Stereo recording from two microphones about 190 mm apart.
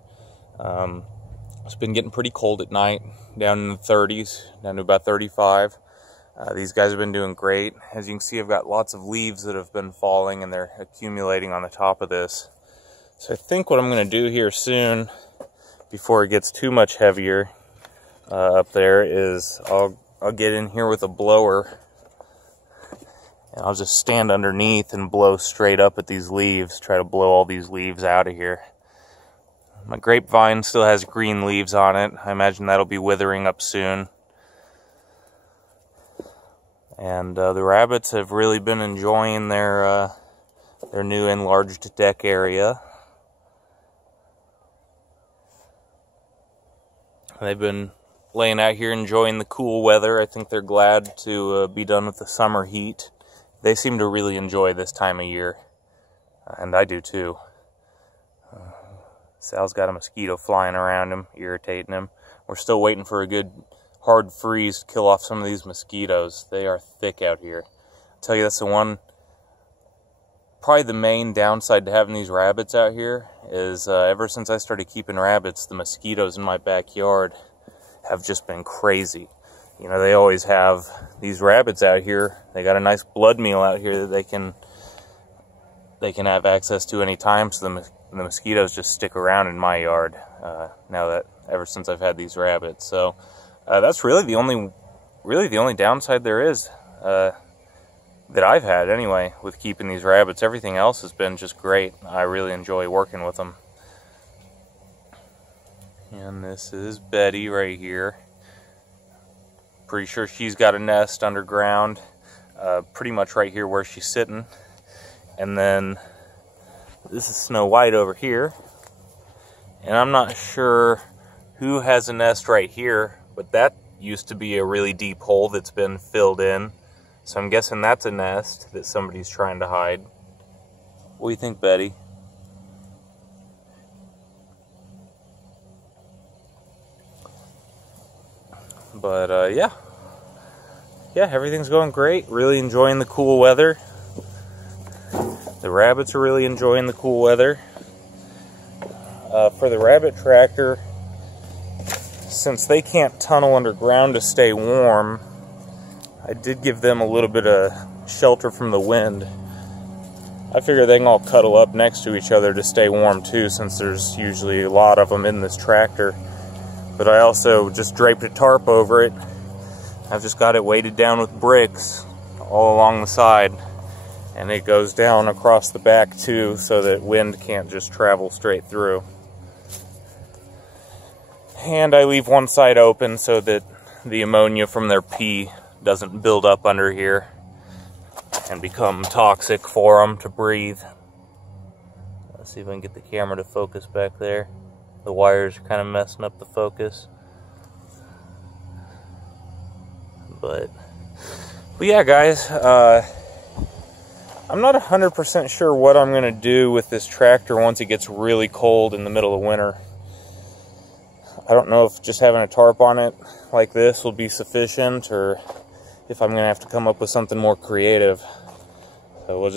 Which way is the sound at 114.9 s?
Centre (ahead or behind).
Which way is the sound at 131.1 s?
20° left (ahead or behind).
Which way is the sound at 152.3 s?
15° left (ahead or behind).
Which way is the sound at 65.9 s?
25° left (ahead or behind).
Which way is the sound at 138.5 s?
10° left (ahead or behind).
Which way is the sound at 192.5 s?
10° right (ahead or behind).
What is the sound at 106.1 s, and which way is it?
Speech, 5° left (ahead or behind).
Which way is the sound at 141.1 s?
5° left (ahead or behind).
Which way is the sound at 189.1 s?
5° right (ahead or behind).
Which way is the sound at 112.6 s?
Centre (ahead or behind).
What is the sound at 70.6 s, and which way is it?
Speech, 20° left (ahead or behind).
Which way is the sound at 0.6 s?
30° left (ahead or behind).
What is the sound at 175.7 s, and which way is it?
Speech, 15° left (ahead or behind).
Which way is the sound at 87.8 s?
15° left (ahead or behind).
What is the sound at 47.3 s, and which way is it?
Speech, 5° right (ahead or behind).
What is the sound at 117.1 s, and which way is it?
Speech, 10° left (ahead or behind).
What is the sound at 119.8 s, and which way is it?
Speech, 5° left (ahead or behind).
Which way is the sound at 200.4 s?
Centre (ahead or behind).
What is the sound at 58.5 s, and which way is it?
Speech, 15° left (ahead or behind).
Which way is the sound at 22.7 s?
15° left (ahead or behind).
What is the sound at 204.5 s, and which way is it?
Speech, 10° left (ahead or behind).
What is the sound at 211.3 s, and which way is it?
Speech, 20° left (ahead or behind).